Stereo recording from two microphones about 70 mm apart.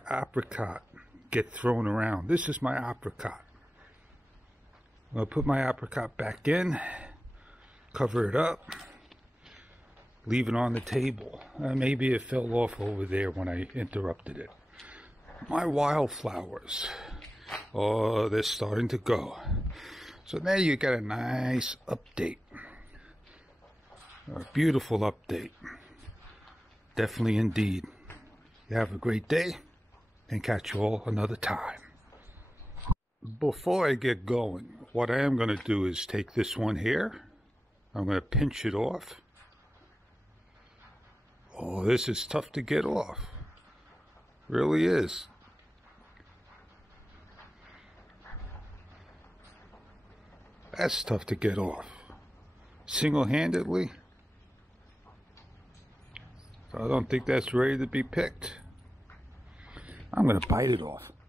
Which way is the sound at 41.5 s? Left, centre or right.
Centre.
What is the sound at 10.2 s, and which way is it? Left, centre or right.
Speech, centre.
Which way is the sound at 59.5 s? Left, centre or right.
Centre.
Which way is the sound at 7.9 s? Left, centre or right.
Centre.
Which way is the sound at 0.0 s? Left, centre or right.
Centre.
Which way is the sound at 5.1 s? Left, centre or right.
Centre.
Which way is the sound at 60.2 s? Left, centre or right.
Right.